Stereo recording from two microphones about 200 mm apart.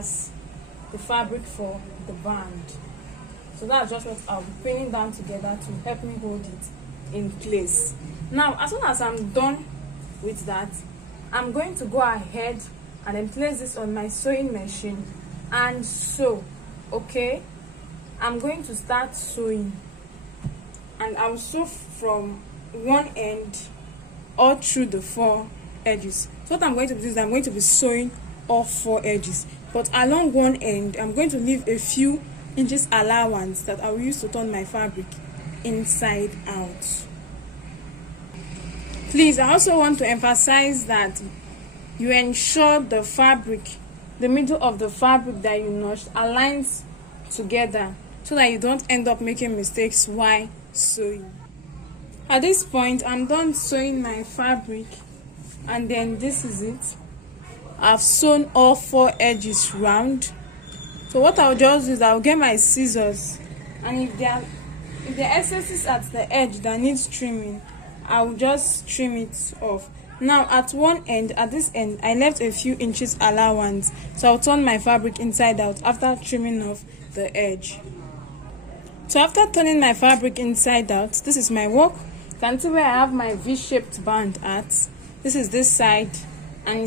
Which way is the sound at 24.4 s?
40° left (ahead or behind).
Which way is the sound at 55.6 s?
40° left (ahead or behind).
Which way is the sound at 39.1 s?
45° left (ahead or behind).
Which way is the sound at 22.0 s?
45° left (ahead or behind).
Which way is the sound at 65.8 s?
30° left (ahead or behind).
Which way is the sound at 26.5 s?
50° left (ahead or behind).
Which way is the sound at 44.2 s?
35° left (ahead or behind).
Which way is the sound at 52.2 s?
30° left (ahead or behind).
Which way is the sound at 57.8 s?
40° left (ahead or behind).